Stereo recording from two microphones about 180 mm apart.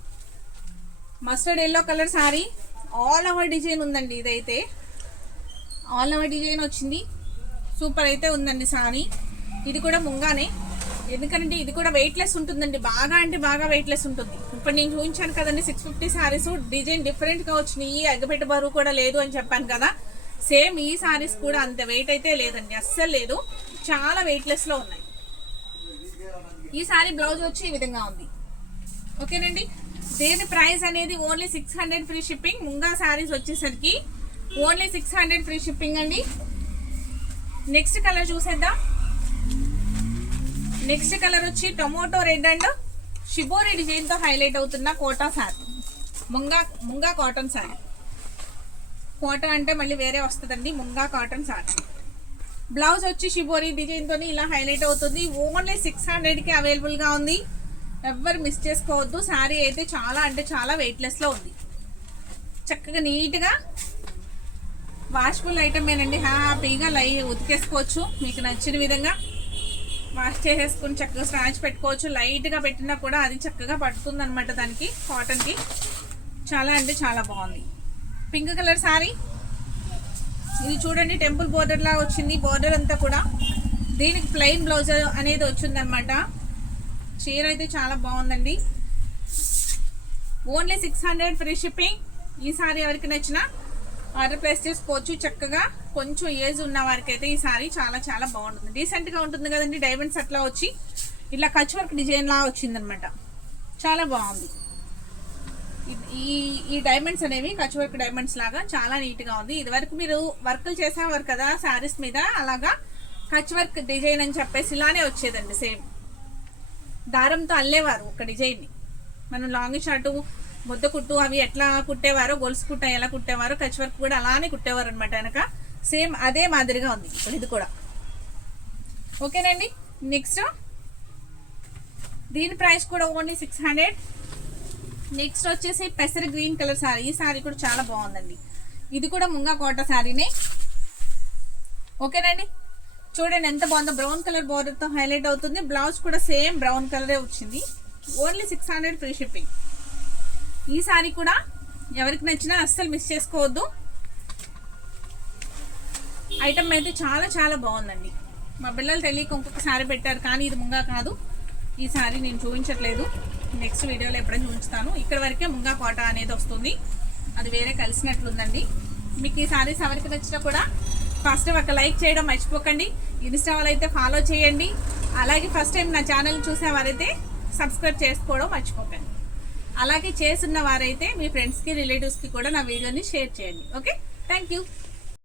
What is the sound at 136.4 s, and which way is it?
A woman's voice, 15° right (ahead or behind).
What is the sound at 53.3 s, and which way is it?
Speech, 15° right (ahead or behind).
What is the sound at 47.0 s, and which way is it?
Speech, 35° right (ahead or behind).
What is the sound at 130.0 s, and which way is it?
A woman's voice, 15° right (ahead or behind).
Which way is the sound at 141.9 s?
15° right (ahead or behind).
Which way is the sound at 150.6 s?
15° right (ahead or behind).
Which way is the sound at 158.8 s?
10° right (ahead or behind).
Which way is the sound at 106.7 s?
10° right (ahead or behind).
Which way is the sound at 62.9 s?
15° right (ahead or behind).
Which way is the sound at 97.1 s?
10° right (ahead or behind).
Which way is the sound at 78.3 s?
15° right (ahead or behind).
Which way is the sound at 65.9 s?
15° right (ahead or behind).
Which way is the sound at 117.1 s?
20° right (ahead or behind).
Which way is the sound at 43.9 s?
15° right (ahead or behind).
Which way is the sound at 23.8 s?
15° right (ahead or behind).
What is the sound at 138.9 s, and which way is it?
A woman's voice, 15° right (ahead or behind).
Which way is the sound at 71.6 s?
15° right (ahead or behind).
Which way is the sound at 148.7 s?
15° right (ahead or behind).